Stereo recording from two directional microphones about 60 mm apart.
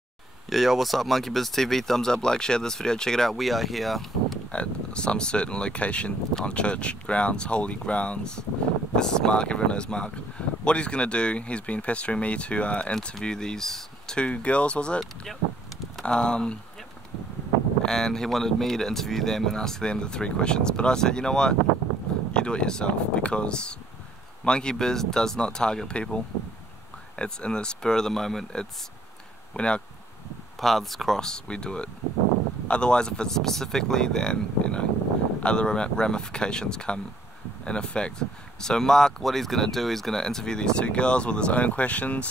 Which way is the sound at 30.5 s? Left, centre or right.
Centre.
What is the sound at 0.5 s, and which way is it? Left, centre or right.
Speech, centre.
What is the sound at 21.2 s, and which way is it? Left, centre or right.
Speech, centre.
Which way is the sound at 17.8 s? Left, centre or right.
Centre.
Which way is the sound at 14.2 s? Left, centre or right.
Left.